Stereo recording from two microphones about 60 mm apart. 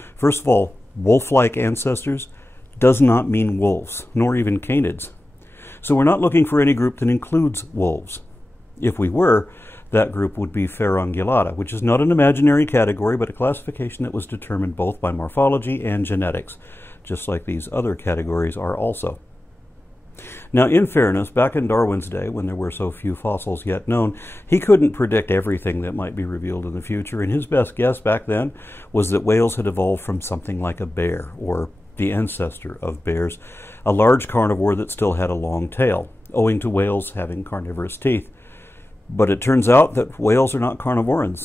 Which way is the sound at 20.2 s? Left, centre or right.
Left.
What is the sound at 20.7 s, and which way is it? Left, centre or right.
Speech, left.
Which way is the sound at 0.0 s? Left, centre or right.
Left.